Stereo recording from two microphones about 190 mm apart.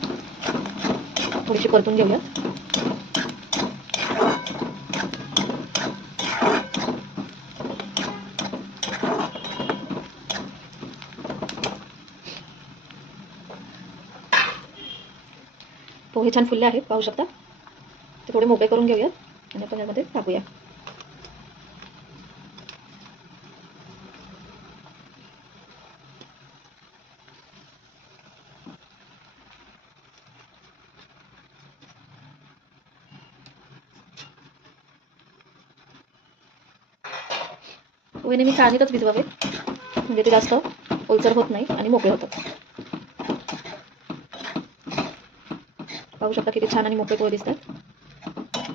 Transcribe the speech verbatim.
थोडीशी परतून घेऊया. पोहे छान फुलले आहेत, पाहू शकता. ते थोडे मोकळे करून घेऊयात आणि आपण यामध्ये टाकूया. पोहे नेहमी चाळणीतच भिजवावे, म्हणजे ते जास्त ओलसर होत नाही आणि मोकळे होतात. पाहू शकता किती छान आणि मोकळे पोहे दिसतात.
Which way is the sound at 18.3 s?
40° right (ahead or behind).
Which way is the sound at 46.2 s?
40° right (ahead or behind).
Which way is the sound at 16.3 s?
35° right (ahead or behind).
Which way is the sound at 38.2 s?
55° right (ahead or behind).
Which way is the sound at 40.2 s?
40° right (ahead or behind).